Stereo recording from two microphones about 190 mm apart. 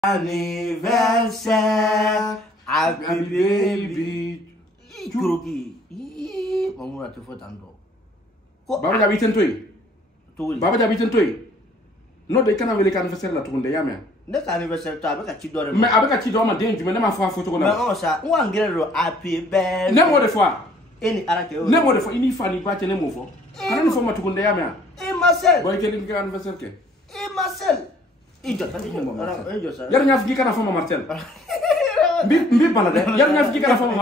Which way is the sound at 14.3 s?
5° left (ahead or behind).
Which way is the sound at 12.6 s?
20° left (ahead or behind).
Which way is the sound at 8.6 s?
Centre (ahead or behind).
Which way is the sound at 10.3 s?
5° left (ahead or behind).